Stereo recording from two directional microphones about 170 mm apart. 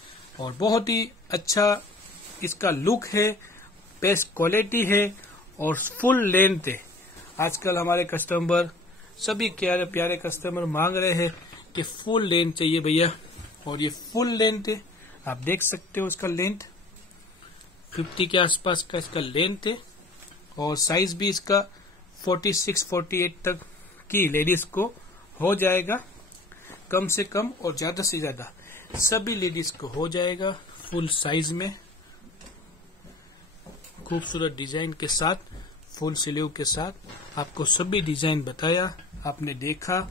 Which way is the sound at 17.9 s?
30° left (ahead or behind).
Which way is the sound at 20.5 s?
20° left (ahead or behind).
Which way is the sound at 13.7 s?
25° left (ahead or behind).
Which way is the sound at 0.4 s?
25° left (ahead or behind).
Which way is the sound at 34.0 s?
25° left (ahead or behind).